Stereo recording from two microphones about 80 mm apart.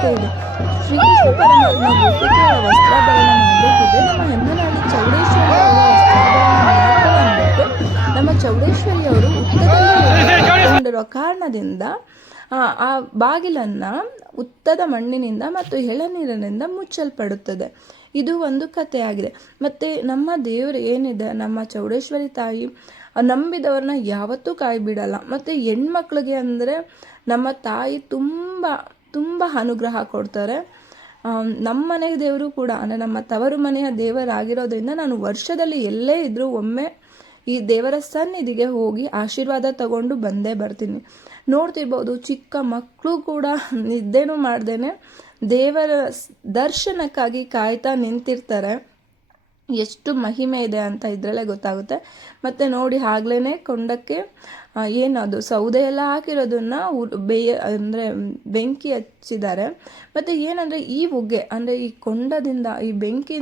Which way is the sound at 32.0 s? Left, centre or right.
Right.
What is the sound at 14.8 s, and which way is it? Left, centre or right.
Speech, right.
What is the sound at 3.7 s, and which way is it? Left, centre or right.
Music, right.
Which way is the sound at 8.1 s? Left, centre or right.
Right.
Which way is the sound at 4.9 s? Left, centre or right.
Right.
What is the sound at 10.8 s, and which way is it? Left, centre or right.
A woman's voice, right.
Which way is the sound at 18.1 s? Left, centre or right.
Right.